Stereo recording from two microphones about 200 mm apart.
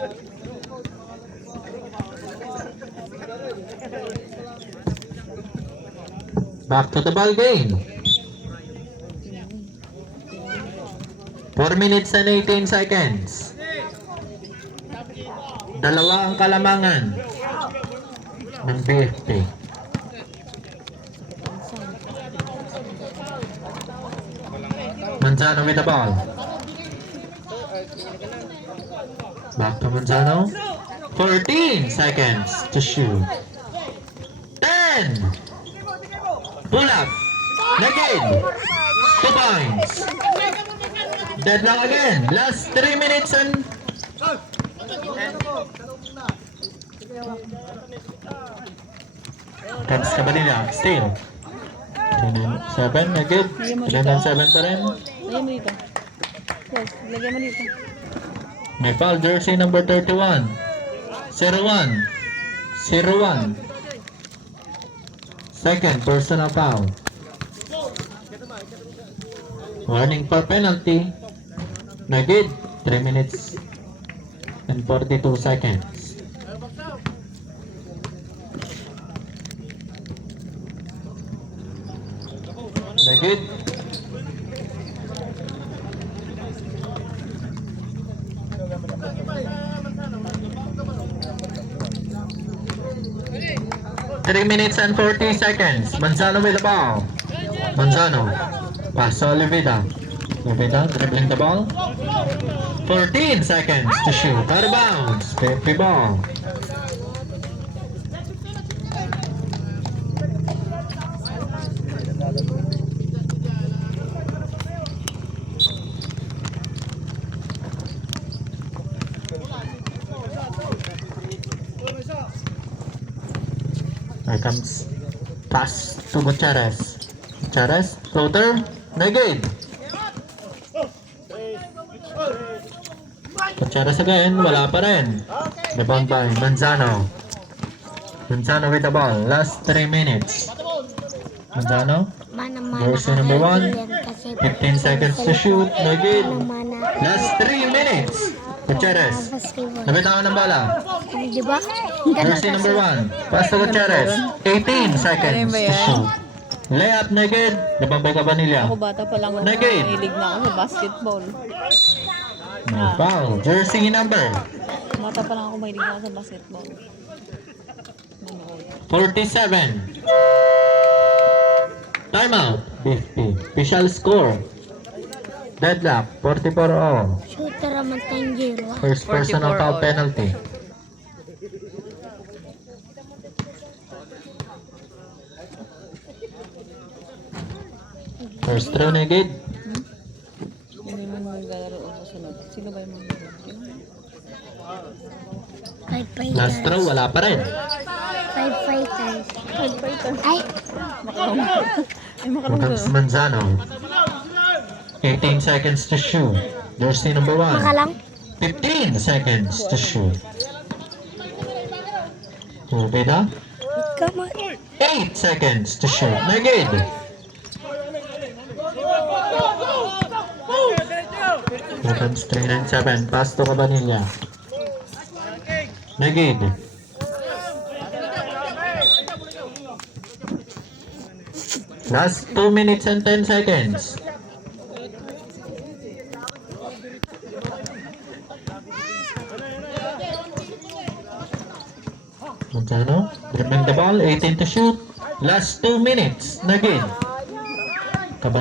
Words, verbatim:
Back to the ball game. four minutes and eighteen seconds. Dalawa ang kalamangan ng B F P. Manzano with the ball. Back to Manzano. fourteen seconds to shoot. ten. Pull up. Again. Two points. Deadlock again. Last three minutes and Cubs Cabanilla. Still. seven. Again. eleven seven pa rin. Lagyan mo dito. Yes, lagyan mo dito. May foul jersey number thirty-one. zero one. zero one. Second personal foul. Warning for penalty. Nagid. three minutes and forty-two seconds. Nagid. three minutes and forty seconds. Manzano with the ball. Manzano. Pass to Olivida. Olivida dribbling the ball. fourteen seconds to shoot. Out of bounds. fifty ball. Here comes pass to Gutierrez. Gutierrez, floater, negate. Gutierrez again, wala pa rin. Rebound by Manzano. Manzano with the ball. Last three minutes. Manzano. Jersey number one. fifteen seconds to shoot. Negate. Last three minutes. Gutierrez. Nabitawan ng bola. Jersey number one. Pass to Gutierrez. eighteen seconds to shoot. Layup, negate. Nababay ka ba nila? Ako bata pa lang. Negate. Nahilig na ako sa basketball. No foul. Jersey number. Bata pa lang ako mahilig na ako sa basketball. forty-seven. Timeout. fifty. Official score. Deadlock. forty-four all. Shooter naman Tanjiro. First personal foul penalty. First throw negate. Hindi mo maglalaro o susunod. Sino ba yung maglalaro? Last throw, wala pa rin. Five fighters. Five fighters. Ay! Makams Manzano. eighteen seconds to shoot. Jersey number one. fifteen seconds to shoot. Ubeda. eight seconds to shoot. Negate. Here comes three nine seven. Pass to Cabanilla. Negate. Last two minutes and ten seconds. Manzano, dribbling the ball, eighteen to shoot. Last two minutes. Negate.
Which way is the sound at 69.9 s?
25° left (ahead or behind).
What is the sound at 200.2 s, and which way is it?
Speech, 40° right (ahead or behind).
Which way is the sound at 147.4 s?
35° right (ahead or behind).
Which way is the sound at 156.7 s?
30° left (ahead or behind).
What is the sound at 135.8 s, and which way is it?
Speech, 25° left (ahead or behind).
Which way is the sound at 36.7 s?
35° right (ahead or behind).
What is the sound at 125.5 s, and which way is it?
A man's voice, 20° left (ahead or behind).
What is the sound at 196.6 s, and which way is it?
Speech, 30° left (ahead or behind).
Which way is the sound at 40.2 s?
55° right (ahead or behind).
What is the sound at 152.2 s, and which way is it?
Speech, 30° right (ahead or behind).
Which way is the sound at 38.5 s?
15° right (ahead or behind).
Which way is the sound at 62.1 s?
60° right (ahead or behind).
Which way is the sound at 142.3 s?
5° left (ahead or behind).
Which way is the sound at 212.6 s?
30° right (ahead or behind).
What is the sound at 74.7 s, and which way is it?
Speech, 25° left (ahead or behind).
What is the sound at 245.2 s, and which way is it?
A man's voice, 35° right (ahead or behind).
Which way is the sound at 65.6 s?
25° left (ahead or behind).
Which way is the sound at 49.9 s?
35° left (ahead or behind).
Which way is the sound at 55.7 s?
45° left (ahead or behind).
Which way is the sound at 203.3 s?
10° right (ahead or behind).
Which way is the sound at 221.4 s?
10° right (ahead or behind).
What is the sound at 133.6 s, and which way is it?
Speech, 30° left (ahead or behind).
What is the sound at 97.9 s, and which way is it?
Speech, 20° right (ahead or behind).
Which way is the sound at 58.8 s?
30° left (ahead or behind).